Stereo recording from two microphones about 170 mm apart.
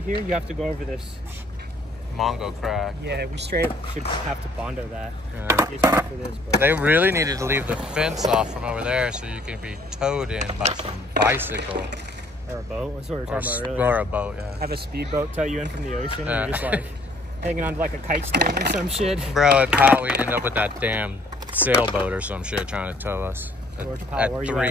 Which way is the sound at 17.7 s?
50° right (ahead or behind).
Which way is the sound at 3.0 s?
80° right.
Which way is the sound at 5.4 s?
15° right (ahead or behind).